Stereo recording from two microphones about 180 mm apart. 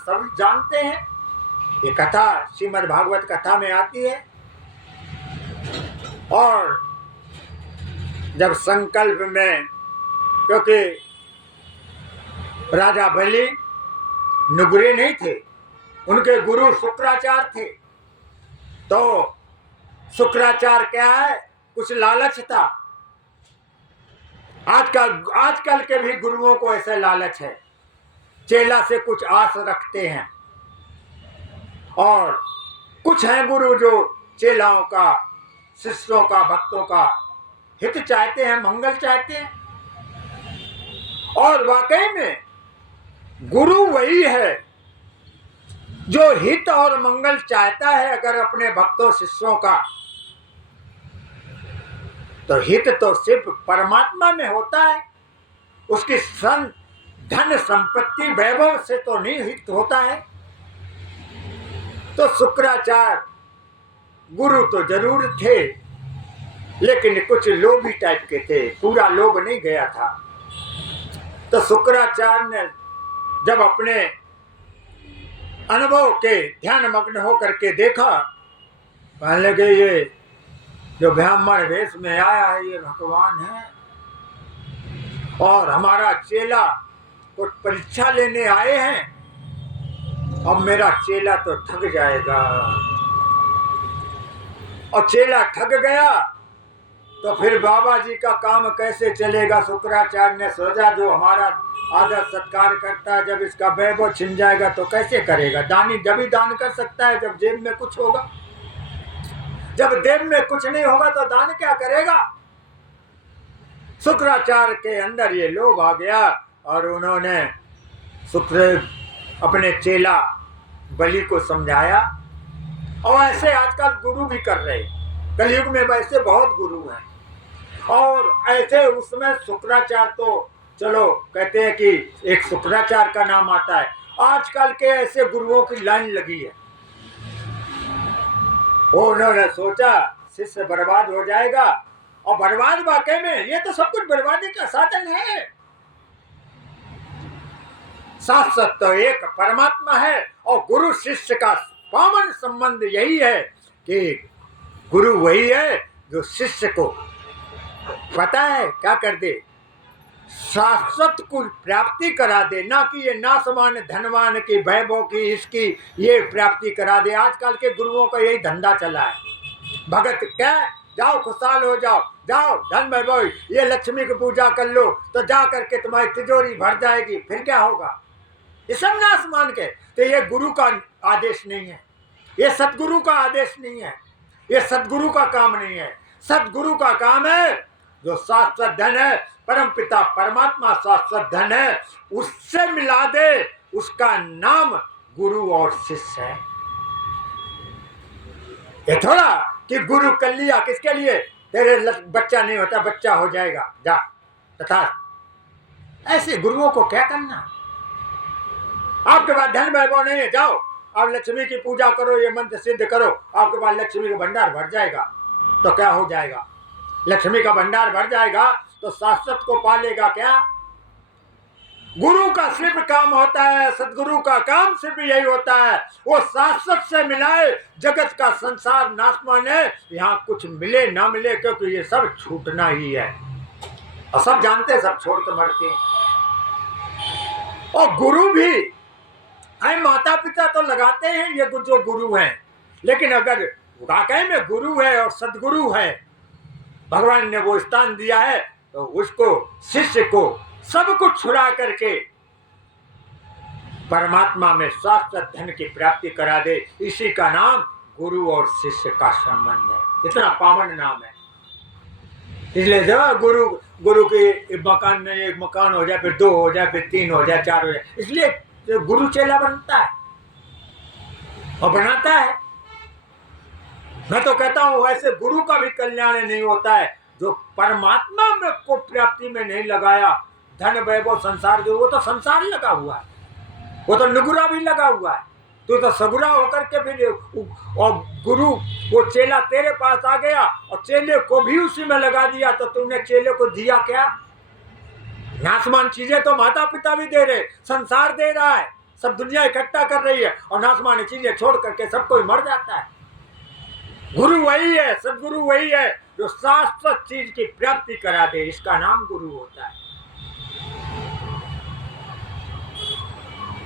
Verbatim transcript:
सब जानते हैं। ये कथा श्रीमद् भागवत कथा में आती है। और जब संकल्प में, क्योंकि राजा बलि नुगरे नहीं थे, उनके गुरु शुक्राचार्य थे, तो शुक्राचार्य क्या है, कुछ लालच था। आजकल आजकल के भी गुरुओं को ऐसे लालच है, चेला से कुछ आस रखते हैं। और कुछ हैं गुरु जो चेलाओं का, शिष्यों का, भक्तों का हित चाहते हैं, मंगल चाहते हैं। और वाकई में गुरु वही है जो हित और मंगल चाहता है। अगर अपने भक्तों शिष्यों का, तो हित तो सिर्फ परमात्मा में होता है, उसकी सन धन संपत्ति वैभव से तो नहीं हित होता है। तो शुक्राचार्य गुरु तो जरूर थे, लेकिन कुछ लोभी टाइप के थे, पूरा लोभ नहीं गया था। तो शुक्राचार्य ने जब अपने अनुभव के ध्यान मग्न होकर के देखा, कहने लगे ये जो ब्राह्मण वेश में आया है ये भगवान है, और हमारा चेला कुछ परीक्षा लेने आए हैं। अब मेरा चेला तो ठग जाएगा, और चेला ठग गया तो फिर बाबा जी का काम कैसे चलेगा। शुक्राचार्य ने सोचा जो हमारा आदर सत्कार करता है, जब इसका वैभव छिन जाएगा तो कैसे करेगा। दानी जब ही दान कर सकता है जब जेब में कुछ होगा, जब जेब में कुछ नहीं होगा तो दान क्या करेगा। शुक्राचार्य के अंदर ये लोभ आ गया, और उन्होंने शुक्र अपने चेला बलि को समझाया। और ऐसे आजकल गुरु भी कर रहे, कलयुग में वैसे बहुत गुरु हैं। और ऐसे उसमें शुक्राचार्य तो चलो कहते हैं कि एक शुक्राचार्य का नाम आता है, आजकल के ऐसे गुरुओं की लाइन लगी है। उन्होंने सोचा शिष्य बर्बाद हो जाएगा, और बर्बाद वाकई में ये तो सब कुछ बर्बादी का साधन है। शाश्वत तो एक परमात्मा है, और गुरु शिष्य का पावन संबंध यही है कि गुरु वही है जो शिष्य को पता है क्या कर दे। शाश्वत कुल प्राप्ति करा दे, ना कि ये नासवान धनवान की वैभव की इसकी ये प्राप्ति करा दे। आजकल के गुरुओं का यही धंधा चला है। भगत कह जाओ खुशहाल हो जाओ, जाओ धन वैभव, ये लक्ष्मी की पूजा कर लो तो जा करके तुम्हारी तिजोरी भर जाएगी। फिर क्या होगा? ये सब नासवान के। तो ये गुरु का आदेश नहीं है, ये सतगुरु का आदेश नहीं है, ये सतगुरु का काम नहीं है। सतगुरु का काम है जो शाश्वत धन है, परम पिता परमात्मा शाश्वत धन है, उससे मिला दे। उसका नाम गुरु और शिष्य है। ये थोड़ा कि गुरु कर लिया किसके लिए? तेरे बच्चा नहीं होता, बच्चा हो जाएगा, जा तथा। ऐसे गुरुओं को क्या करना? आपके पास धन वैभव नहीं है, जाओ आप लक्ष्मी की पूजा करो, ये मंत्र सिद्ध करो, आपके पास लक्ष्मी का भंडार भर जाएगा। तो क्या हो जाएगा? लक्ष्मी का भंडार भर जाएगा तो शाश्वत को पालेगा क्या? गुरु का सिर्फ काम होता है, सदगुरु का काम सिर्फ यही होता है, वो शाश्वत से मिलाए। जगत का संसार नाशवान है, यहाँ कुछ मिले ना मिले, क्योंकि ये सब छूटना ही है। और सब जानते हैं, सब छोड़ के मरते हैं। और गुरु भी अरे माता पिता तो लगाते हैं ये जो गुरु हैं, लेकिन अगर वाकई में गुरु है और सदगुरु है, भगवान ने वो स्थान दिया है, तो उसको शिष्य को सब कुछ छुड़ा करके परमात्मा में शाश्वत धन की प्राप्ति करा दे। इसी का नाम गुरु और शिष्य का संबंध है। इतना पावन नाम है। इसलिए जब गुरु गुरु के एक मकान में एक मकान हो जाए, फिर दो हो जाए, फिर तीन हो जाए, चार हो जाए, इसलिए तो गुरु चेला बनता है और बनाता है। मैं तो कहता हूं ऐसे गुरु का भी कल्याण नहीं होता है जो परमात्मा में को प्राप्ति में नहीं लगाया। धन वैभव संसार जो, वो तो संसार लगा हुआ है, वो तो नुगुरा भी लगा हुआ है। तो तो सगुरा होकर के फिर और गुरु वो चेला तेरे पास आ गया और चेले को भी उसी में लगा दिया, तो तुमने चेले को दिया क्या? नासमान चीजें तो माता पिता भी दे रहे, संसार दे रहा है, सब दुनिया इकट्ठा कर रही है, और नासमान चीजें छोड़ करके सब कोई मर जाता है। गुरु वही है, सदगुरु वही है जो शाश्वत चीज की प्राप्ति करा दे, इसका नाम गुरु होता है।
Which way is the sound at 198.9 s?
15° left (ahead or behind).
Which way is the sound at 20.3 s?
15° left (ahead or behind).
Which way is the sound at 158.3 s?
10° left (ahead or behind).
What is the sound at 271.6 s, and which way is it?
Speech, 15° left (ahead or behind).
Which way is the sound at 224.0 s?
15° left (ahead or behind).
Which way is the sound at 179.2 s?
15° left (ahead or behind).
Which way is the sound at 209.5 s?
15° left (ahead or behind).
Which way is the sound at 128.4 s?
15° left (ahead or behind).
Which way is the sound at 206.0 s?
15° left (ahead or behind).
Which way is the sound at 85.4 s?
15° left (ahead or behind).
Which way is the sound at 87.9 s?
15° left (ahead or behind).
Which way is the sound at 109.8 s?
15° left (ahead or behind).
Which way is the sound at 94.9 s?
15° left (ahead or behind).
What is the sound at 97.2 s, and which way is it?
Speech, 15° left (ahead or behind).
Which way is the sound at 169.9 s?
15° left (ahead or behind).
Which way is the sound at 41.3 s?
15° left (ahead or behind).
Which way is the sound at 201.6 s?
15° left (ahead or behind).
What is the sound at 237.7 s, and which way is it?
Speech, 15° left (ahead or behind).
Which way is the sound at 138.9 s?
15° left (ahead or behind).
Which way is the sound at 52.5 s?
15° left (ahead or behind).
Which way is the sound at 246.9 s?
15° left (ahead or behind).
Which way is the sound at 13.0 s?
15° left (ahead or behind).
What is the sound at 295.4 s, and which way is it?
Speech, 15° left (ahead or behind).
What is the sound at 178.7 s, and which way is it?
Speech, 15° left (ahead or behind).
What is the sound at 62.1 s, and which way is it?
Speech, 15° left (ahead or behind).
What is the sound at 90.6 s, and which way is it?
Speech, 15° left (ahead or behind).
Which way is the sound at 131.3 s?
10° left (ahead or behind).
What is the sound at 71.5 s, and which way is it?
Speech, 15° left (ahead or behind).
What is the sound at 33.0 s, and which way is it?
Speech, 15° left (ahead or behind).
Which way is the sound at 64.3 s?
15° left (ahead or behind).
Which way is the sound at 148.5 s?
15° left (ahead or behind).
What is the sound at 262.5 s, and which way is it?
A man's voice, 15° left (ahead or behind).